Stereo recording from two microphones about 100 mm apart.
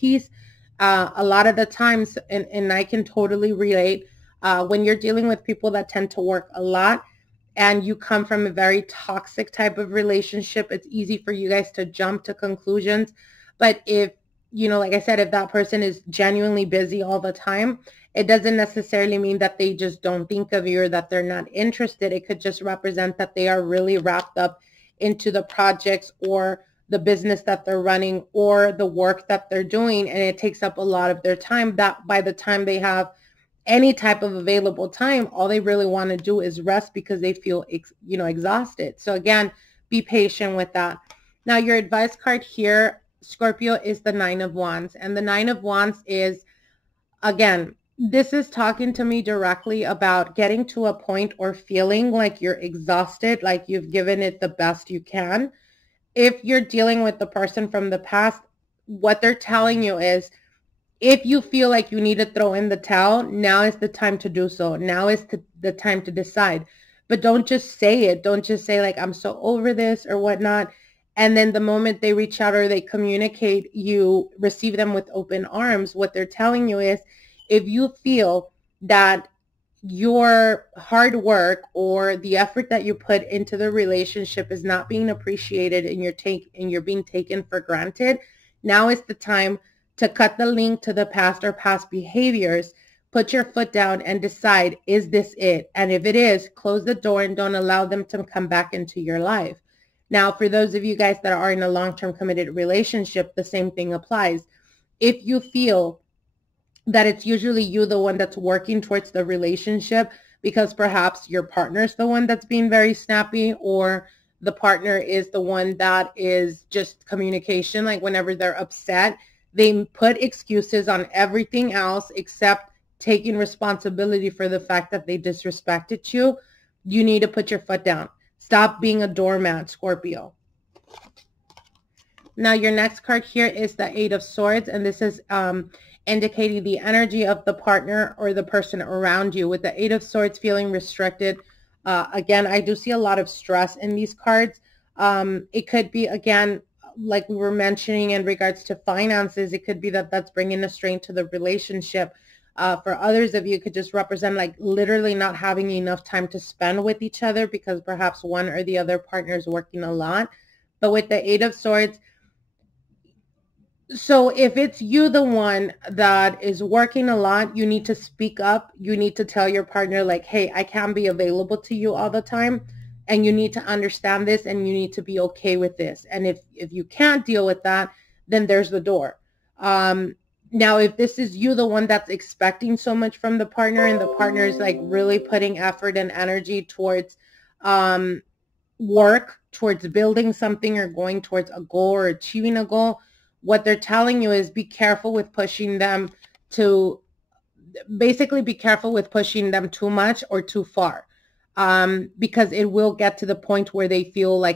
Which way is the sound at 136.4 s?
15° left (ahead or behind).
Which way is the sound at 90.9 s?
15° left (ahead or behind).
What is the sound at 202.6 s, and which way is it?
Speech, centre (ahead or behind).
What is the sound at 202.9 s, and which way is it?
Speech, 15° left (ahead or behind).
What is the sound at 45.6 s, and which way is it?
Speech, 5° left (ahead or behind).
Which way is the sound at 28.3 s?
Centre (ahead or behind).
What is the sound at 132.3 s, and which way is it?
Speech, 15° left (ahead or behind).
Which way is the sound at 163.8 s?
15° left (ahead or behind).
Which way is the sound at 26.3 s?
5° left (ahead or behind).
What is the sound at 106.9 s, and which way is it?
Speech, 15° left (ahead or behind).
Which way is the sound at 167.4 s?
15° left (ahead or behind).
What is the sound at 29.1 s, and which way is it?
Speech, 15° left (ahead or behind).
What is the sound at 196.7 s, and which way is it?
Speech, 5° left (ahead or behind).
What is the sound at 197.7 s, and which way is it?
Speech, 15° left (ahead or behind).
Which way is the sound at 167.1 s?
25° left (ahead or behind).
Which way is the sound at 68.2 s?
15° left (ahead or behind).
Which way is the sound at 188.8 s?
5° left (ahead or behind).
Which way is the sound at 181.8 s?
15° left (ahead or behind).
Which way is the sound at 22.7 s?
15° left (ahead or behind).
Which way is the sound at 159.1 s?
15° left (ahead or behind).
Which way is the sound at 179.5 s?
15° left (ahead or behind).